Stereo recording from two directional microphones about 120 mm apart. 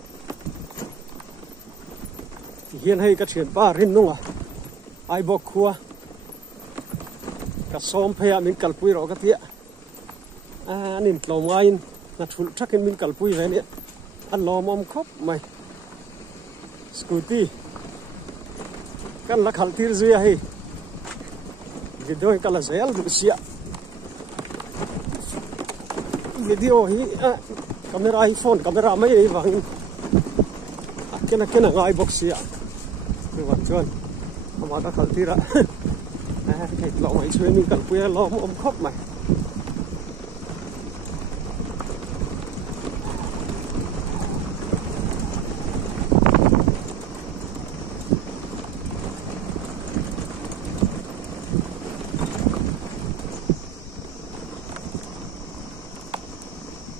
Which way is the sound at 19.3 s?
35° right (ahead or behind).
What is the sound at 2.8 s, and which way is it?
Speech, 30° right (ahead or behind).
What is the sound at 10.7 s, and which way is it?
Speech, 45° right (ahead or behind).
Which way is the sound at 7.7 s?
35° right (ahead or behind).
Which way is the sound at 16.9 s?
40° right (ahead or behind).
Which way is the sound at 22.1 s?
35° right (ahead or behind).